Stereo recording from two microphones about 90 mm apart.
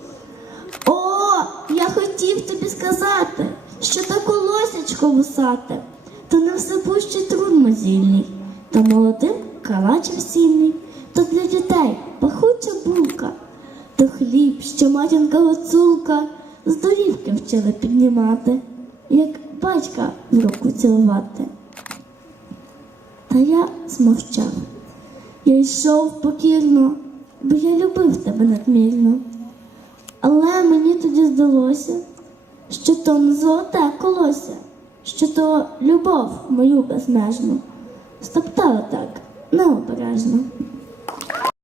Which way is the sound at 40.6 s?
25° left (ahead or behind).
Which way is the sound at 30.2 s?
35° right (ahead or behind).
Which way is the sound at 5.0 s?
40° right (ahead or behind).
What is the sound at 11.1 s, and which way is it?
A child's voice, 35° right (ahead or behind).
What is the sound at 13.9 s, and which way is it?
Music, 35° right (ahead or behind).